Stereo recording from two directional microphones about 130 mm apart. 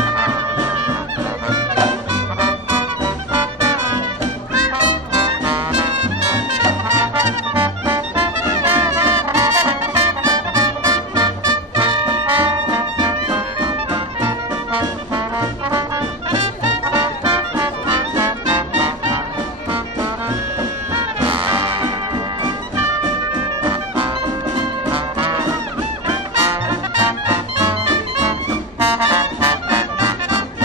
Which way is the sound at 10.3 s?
25° right (ahead or behind).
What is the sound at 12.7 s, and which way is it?
Music, 30° right (ahead or behind).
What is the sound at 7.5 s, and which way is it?
Music, 15° right (ahead or behind).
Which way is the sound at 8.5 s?
20° right (ahead or behind).